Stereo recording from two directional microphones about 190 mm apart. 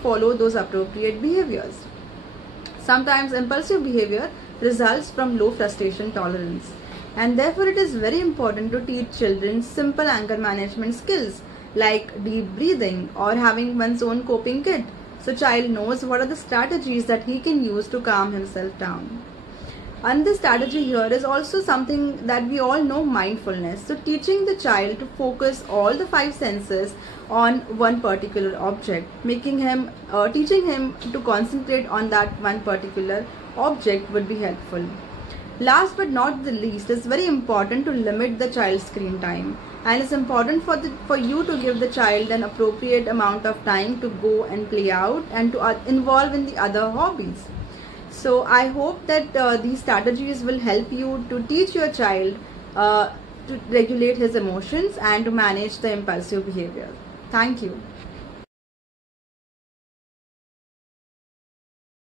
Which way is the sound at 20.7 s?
20° left (ahead or behind).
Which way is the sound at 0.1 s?
20° left (ahead or behind).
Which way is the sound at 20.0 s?
20° left (ahead or behind).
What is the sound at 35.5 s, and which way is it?
A woman's voice, 20° left (ahead or behind).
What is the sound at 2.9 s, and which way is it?
A woman's voice, 20° left (ahead or behind).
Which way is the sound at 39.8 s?
20° left (ahead or behind).